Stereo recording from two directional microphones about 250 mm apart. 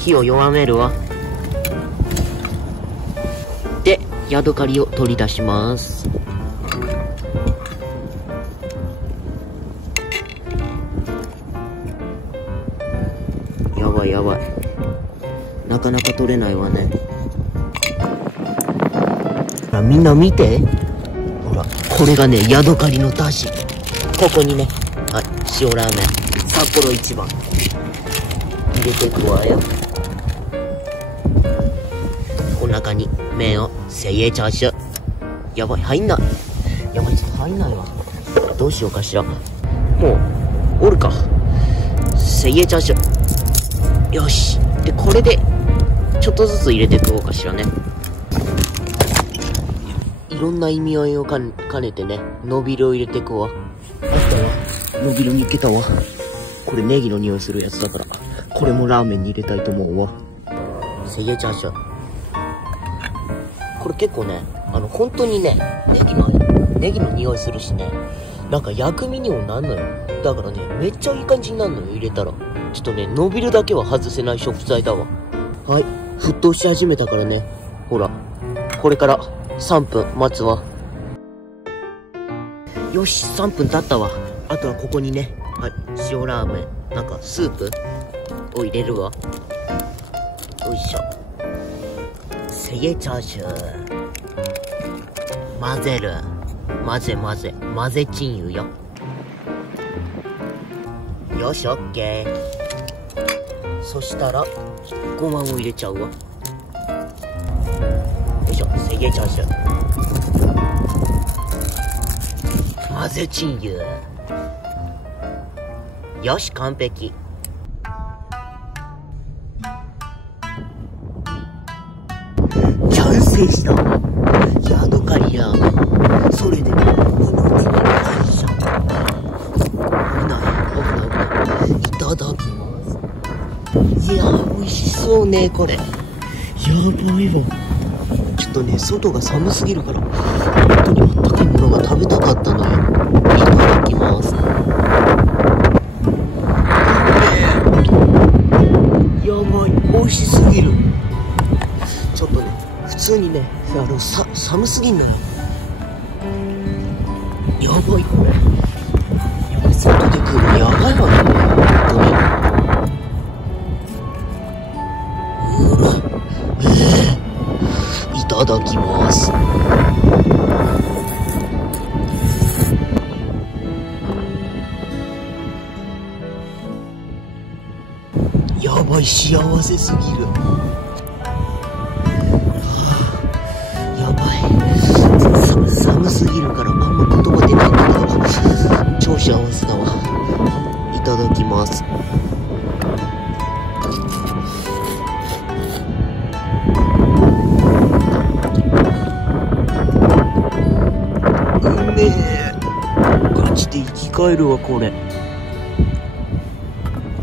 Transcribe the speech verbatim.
火を弱めるわ。で、ヤドカリを取り出します。やばいやばい。なかなか取れないわね。みんな見て。ほら、これがね、ヤドカリの出汁。ここにね、はい、塩ラーメン、札幌一番。入れていくわよ。お腹に麺を精鋭チャーシュー。やばい、入んない。やばい、ちょっと入んないわ。どうしようかしら。もう、おるか。精鋭チャーシュー。よし。で、これで、ちょっとずつ入れていこうかしらね。いろんな意味合いを兼ねてね、伸びるを入れていこうわ。あったわ。伸びる見っけたわ。これネギの匂いするやつだから、これもラーメンに入れたいと思うわ。精鋭チャーシュー。これ結構ね、あの、本当にね、ネギの、ネギの匂いするしね、なんか薬味にもなんのよ。だからね、めっちゃいい感じになるのよ、入れたら。ちょっとね、伸びるだけは外せない食材だわ。はい、沸騰し始めたからね、ほら、これからさんぷん待つわ。よし、さんぷん経ったわ。あとはここにね、はい、塩ラーメン、なんかスープを入れるわ。よいしょ。精鋭チャーシュー。混ぜる。混ぜ混ぜ。混ぜチンユよ。よし、オッケー。そしたら、ごまを入れちゃうわ。よいしょ、精鋭チャーシュー。混ぜチンユ。よし、完璧。完成した。ヤドカリラーメン。それで、命に感謝。危ない、危ない、危ない。いただきます。いやー、美味しそうね、これ。やばいわ。ちょっとね、外が寒すぎるから、本当にあったかいものが食べたかったのよ。いただきます。やばい、美味しすぎる。ちょっとね、普通にね、あの、さ、寒すぎんのよ。やばい、これ。やばい、外で食うのやばいわね、これ。本当に。うわ、ええー、いただきます。やばい、幸せすぎる。やばい、寒すぎるからあんま言葉出ないんだけど、超幸せだわ。いただきます。うめえ。ガチで生き返るわ、これ。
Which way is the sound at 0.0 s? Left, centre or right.
Centre.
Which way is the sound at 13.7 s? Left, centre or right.
Centre.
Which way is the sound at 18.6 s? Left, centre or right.
Centre.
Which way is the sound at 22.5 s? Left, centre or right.
Centre.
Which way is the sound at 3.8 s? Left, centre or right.
Centre.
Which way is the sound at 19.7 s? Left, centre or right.
Centre.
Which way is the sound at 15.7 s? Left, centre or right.
Centre.